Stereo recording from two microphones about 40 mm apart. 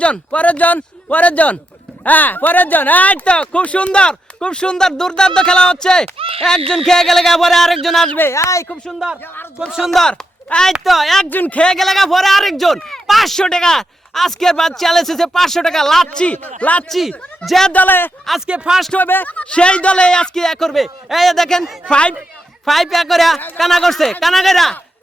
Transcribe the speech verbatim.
জন পরের জন পরের জন হ্যাঁ পরের জন এই তো খুব সুন্দর খুব সুন্দর দুর্দান্ত খেলা হচ্ছে একজন খেয়ে গেলে পরে আরেকজন আসবে এই খুব সুন্দর খুব সুন্দর এই তো একজন খেয়ে গেলে পরে আরেকজন পাঁচশো টাকা আজকের বাদ চ্যালেঞ্জ হচ্ছে পাঁচশো টাকা লাচ্ছি লাচ্ছি যে দলে আজকে ফার্স্ট হবে সেই দলে আজকে এ করবে এই দেখেন ফাইভ ফাইভ এ করে কানা করছে কানা করে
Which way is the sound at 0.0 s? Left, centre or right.
Left.